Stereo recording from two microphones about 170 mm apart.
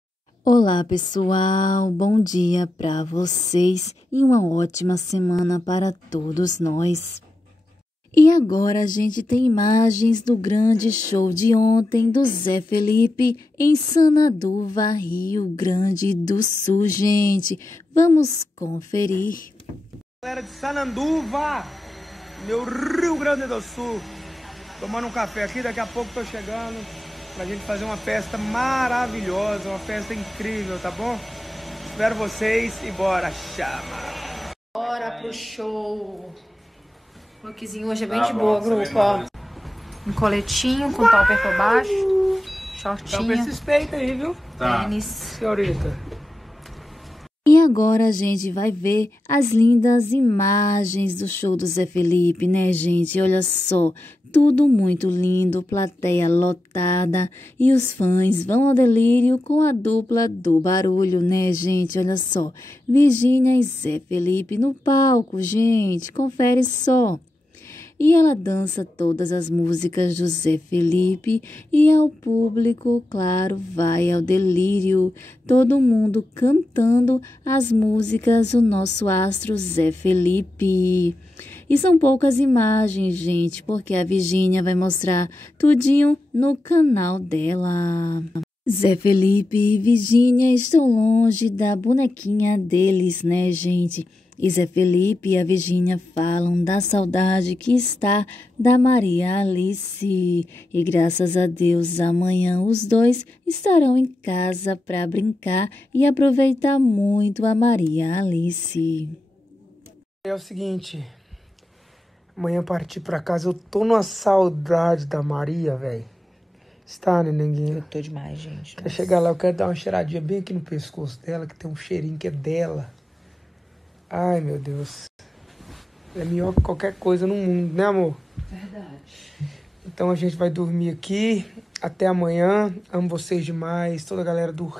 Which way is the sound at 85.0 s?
15° left (ahead or behind).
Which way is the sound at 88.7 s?
30° left (ahead or behind).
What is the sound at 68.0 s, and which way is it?
A woman's voice, 15° left (ahead or behind).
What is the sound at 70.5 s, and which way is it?
Speech, 15° left (ahead or behind).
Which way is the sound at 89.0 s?
55° left (ahead or behind).